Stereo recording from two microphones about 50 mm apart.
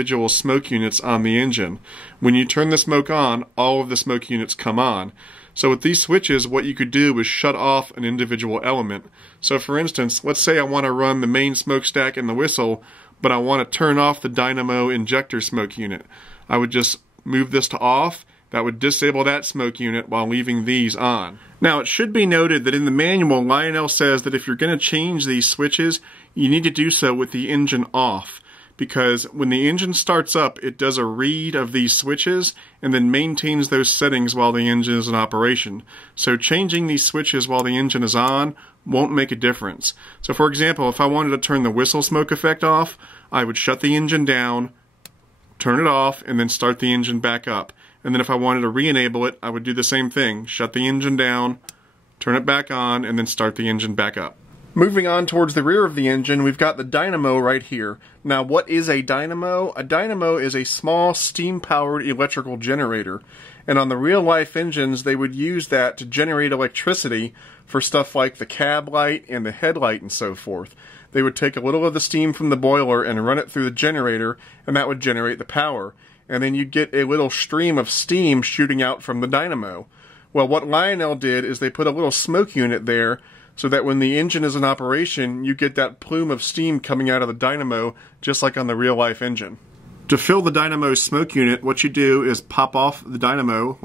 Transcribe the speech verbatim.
individual smoke units on the engine. When you turn the smoke on, all of the smoke units come on. So with these switches, what you could do is shut off an individual element. So for instance, let's say I want to run the main smokestack and the whistle, but I want to turn off the dynamo injector smoke unit. I would just move this to off. That would disable that smoke unit while leaving these on. Now it should be noted that in the manual, Lionel says that if you're going to change these switches, you need to do so with the engine off. Because when the engine starts up, it does a read of these switches and then maintains those settings while the engine is in operation. So changing these switches while the engine is on won't make a difference. So for example, if I wanted to turn the whistle smoke effect off, I would shut the engine down, turn it off, and then start the engine back up. And then if I wanted to re-enable it, I would do the same thing. Shut the engine down, turn it back on, and then start the engine back up. Moving on towards the rear of the engine, we've got the dynamo right here. Now, what is a dynamo? A dynamo is a small steam-powered electrical generator. And on the real-life engines, they would use that to generate electricity for stuff like the cab light and the headlight and so forth. They would take a little of the steam from the boiler and run it through the generator, and that would generate the power. And then you'd get a little stream of steam shooting out from the dynamo. Well, what Lionel did is they put a little smoke unit there so that when the engine is in operation, you get that plume of steam coming out of the dynamo just like on the real-life engine. To fill the dynamo's smoke unit, what you do is pop off the dynamo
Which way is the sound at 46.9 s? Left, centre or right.
Right.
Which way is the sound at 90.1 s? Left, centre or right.
Right.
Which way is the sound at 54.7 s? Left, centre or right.
Left.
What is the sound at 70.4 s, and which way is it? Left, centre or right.
Speech, left.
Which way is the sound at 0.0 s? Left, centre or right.
Right.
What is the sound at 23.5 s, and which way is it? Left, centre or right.
Speech, right.